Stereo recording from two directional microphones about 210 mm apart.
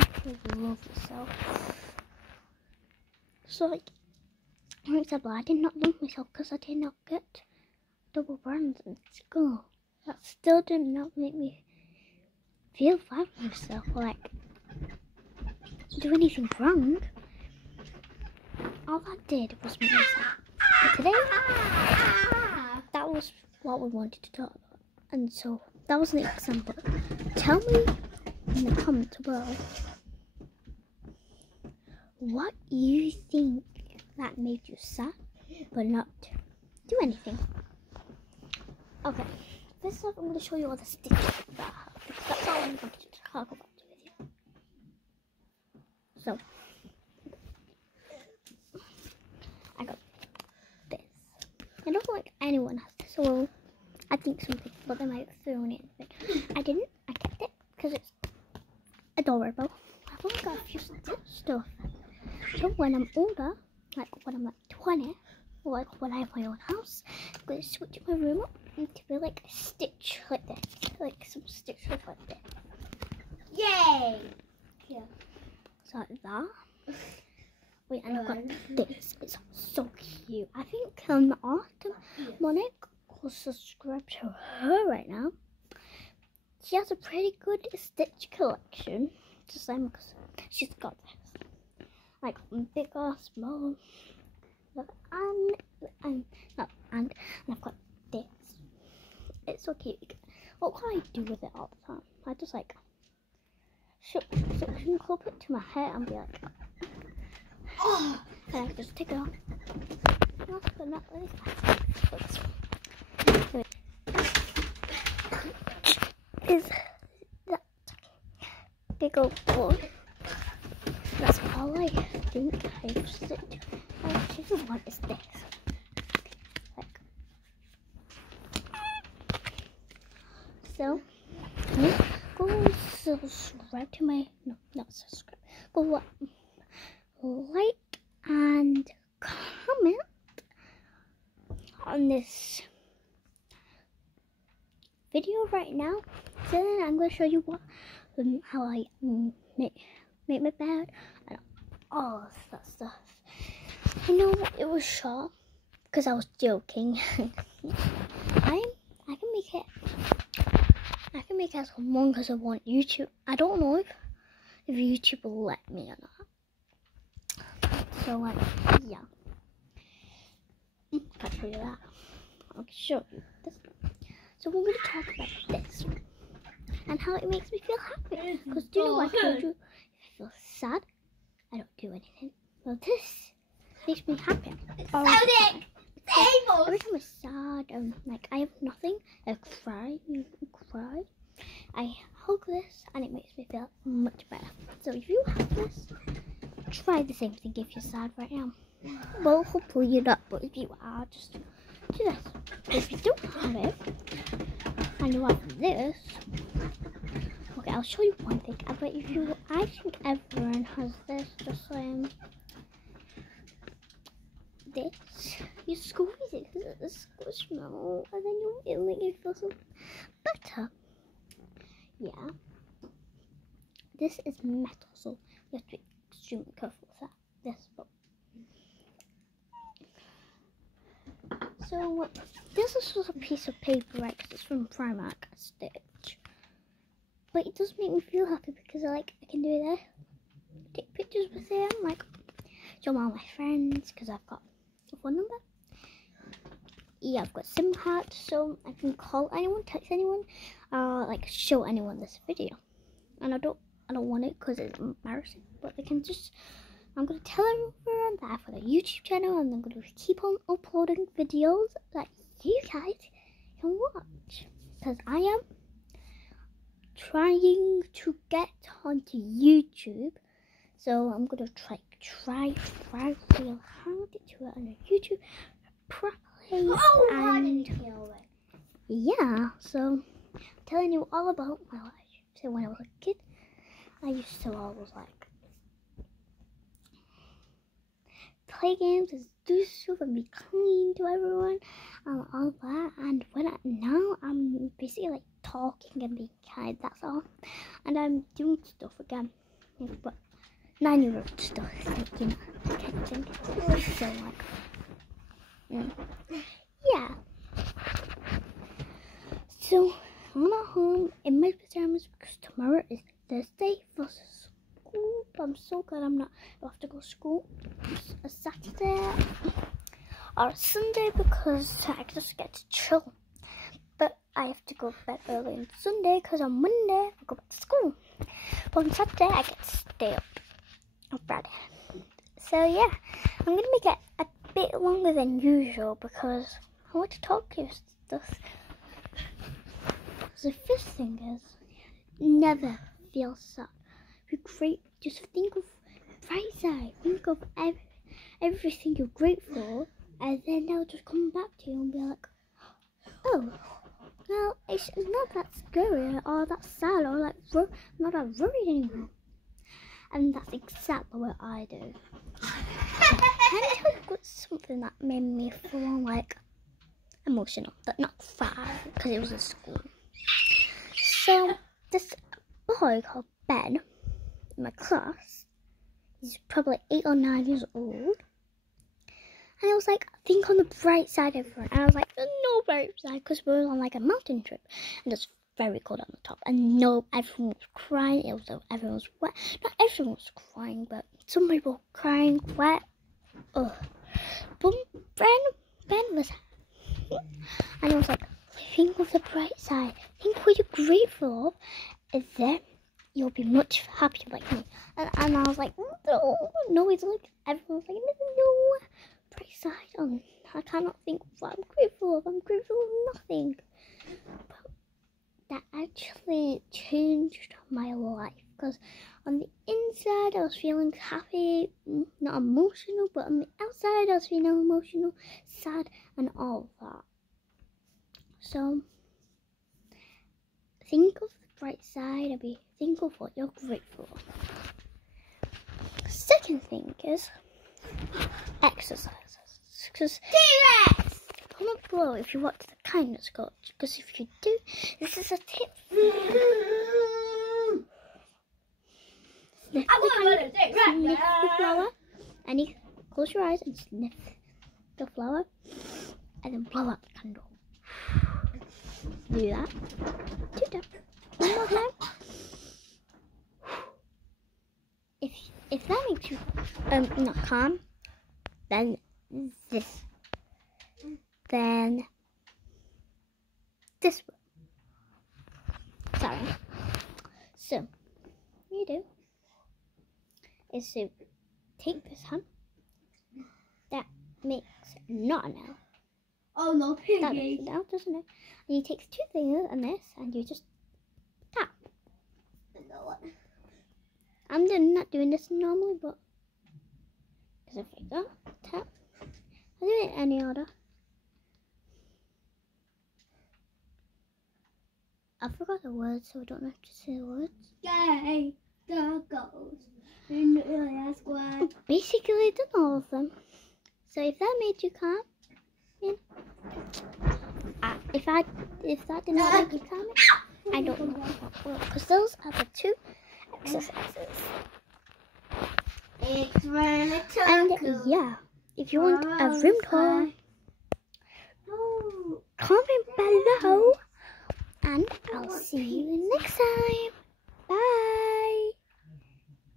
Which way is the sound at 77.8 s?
5° right (ahead or behind).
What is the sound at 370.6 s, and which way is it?
Bird, 15° right (ahead or behind).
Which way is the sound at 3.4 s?
Centre (ahead or behind).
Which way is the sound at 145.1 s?
Centre (ahead or behind).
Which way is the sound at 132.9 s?
Centre (ahead or behind).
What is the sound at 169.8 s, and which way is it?
Wheeze, centre (ahead or behind).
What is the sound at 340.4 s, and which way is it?
A child's voice, 5° left (ahead or behind).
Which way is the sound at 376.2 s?
10° right (ahead or behind).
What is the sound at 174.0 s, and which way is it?
Whispering, centre (ahead or behind).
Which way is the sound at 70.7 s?
25° right (ahead or behind).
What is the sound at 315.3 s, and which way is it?
A child's voice, 5° left (ahead or behind).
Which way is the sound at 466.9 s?
15° right (ahead or behind).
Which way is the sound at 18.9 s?
Centre (ahead or behind).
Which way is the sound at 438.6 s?
15° right (ahead or behind).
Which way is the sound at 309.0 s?
5° right (ahead or behind).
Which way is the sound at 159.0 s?
Centre (ahead or behind).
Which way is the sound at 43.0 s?
5° right (ahead or behind).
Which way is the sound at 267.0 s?
5° right (ahead or behind).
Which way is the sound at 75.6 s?
5° right (ahead or behind).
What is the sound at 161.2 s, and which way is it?
Speech, 20° right (ahead or behind).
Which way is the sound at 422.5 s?
Centre (ahead or behind).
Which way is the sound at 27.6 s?
45° right (ahead or behind).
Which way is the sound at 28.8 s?
5° right (ahead or behind).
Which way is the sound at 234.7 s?
5° right (ahead or behind).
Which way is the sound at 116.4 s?
20° left (ahead or behind).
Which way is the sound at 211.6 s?
Centre (ahead or behind).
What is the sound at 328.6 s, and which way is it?
Speech, centre (ahead or behind).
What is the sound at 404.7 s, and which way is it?
Speech, 10° left (ahead or behind).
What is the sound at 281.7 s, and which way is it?
Whispering, centre (ahead or behind).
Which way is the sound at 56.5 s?
5° right (ahead or behind).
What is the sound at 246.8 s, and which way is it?
Speech, centre (ahead or behind).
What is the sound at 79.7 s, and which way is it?
Speech, centre (ahead or behind).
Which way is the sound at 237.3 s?
Centre (ahead or behind).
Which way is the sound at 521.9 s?
20° right (ahead or behind).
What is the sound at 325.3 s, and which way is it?
Speech, 15° right (ahead or behind).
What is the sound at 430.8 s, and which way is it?
A child's voice, centre (ahead or behind).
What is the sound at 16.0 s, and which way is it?
Speech, centre (ahead or behind).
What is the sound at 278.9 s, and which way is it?
A woman's voice, centre (ahead or behind).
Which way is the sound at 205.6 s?
Centre (ahead or behind).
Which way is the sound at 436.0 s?
15° right (ahead or behind).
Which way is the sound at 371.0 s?
30° right (ahead or behind).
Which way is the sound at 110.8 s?
5° right (ahead or behind).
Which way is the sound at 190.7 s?
5° right (ahead or behind).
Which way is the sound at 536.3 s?
Centre (ahead or behind).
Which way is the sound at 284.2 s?
5° left (ahead or behind).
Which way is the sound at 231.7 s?
Centre (ahead or behind).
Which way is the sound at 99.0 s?
10° right (ahead or behind).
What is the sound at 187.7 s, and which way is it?
Speech, centre (ahead or behind).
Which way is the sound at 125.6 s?
5° right (ahead or behind).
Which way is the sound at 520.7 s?
Centre (ahead or behind).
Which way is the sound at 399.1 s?
20° right (ahead or behind).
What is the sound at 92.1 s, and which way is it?
Speech, centre (ahead or behind).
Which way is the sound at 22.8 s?
5° right (ahead or behind).